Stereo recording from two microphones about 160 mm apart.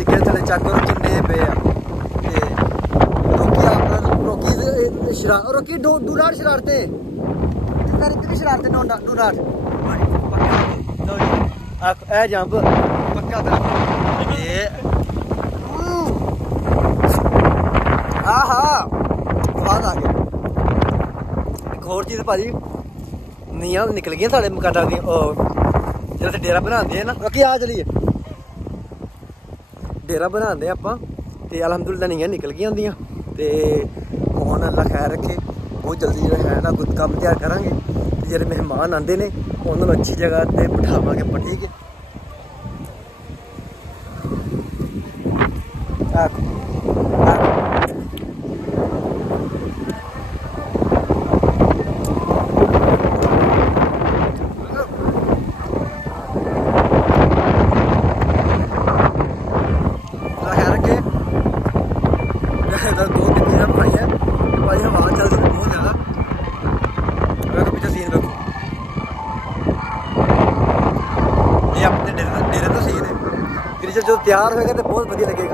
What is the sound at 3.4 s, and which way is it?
Vehicle, 20° right (ahead or behind).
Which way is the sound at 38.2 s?
15° right (ahead or behind).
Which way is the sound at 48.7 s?
Centre (ahead or behind).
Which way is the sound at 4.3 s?
30° right (ahead or behind).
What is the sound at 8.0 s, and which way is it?
Speech, 25° left (ahead or behind).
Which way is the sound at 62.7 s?
10° right (ahead or behind).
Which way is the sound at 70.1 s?
Centre (ahead or behind).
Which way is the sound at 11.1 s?
10° left (ahead or behind).